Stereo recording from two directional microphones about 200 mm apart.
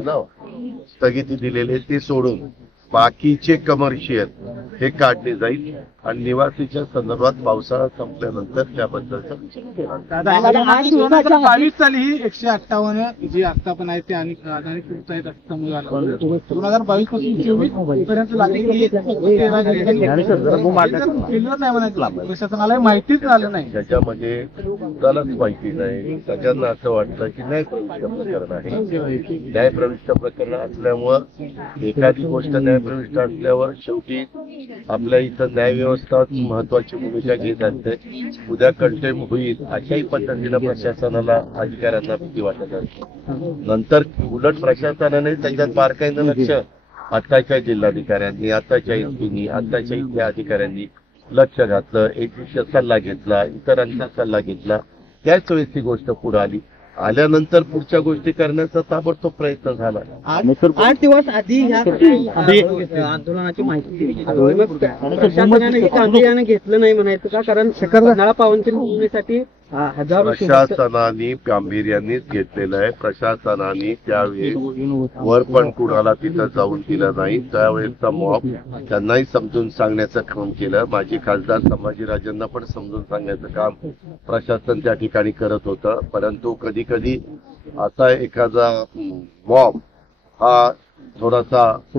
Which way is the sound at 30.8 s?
5° right (ahead or behind).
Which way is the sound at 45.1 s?
20° right (ahead or behind).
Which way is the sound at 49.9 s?
5° right (ahead or behind).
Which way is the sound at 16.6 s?
15° right (ahead or behind).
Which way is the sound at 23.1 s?
15° right (ahead or behind).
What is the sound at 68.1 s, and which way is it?
Speech, 25° right (ahead or behind).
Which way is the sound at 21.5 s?
15° right (ahead or behind).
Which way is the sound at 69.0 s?
30° right (ahead or behind).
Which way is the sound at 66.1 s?
60° right (ahead or behind).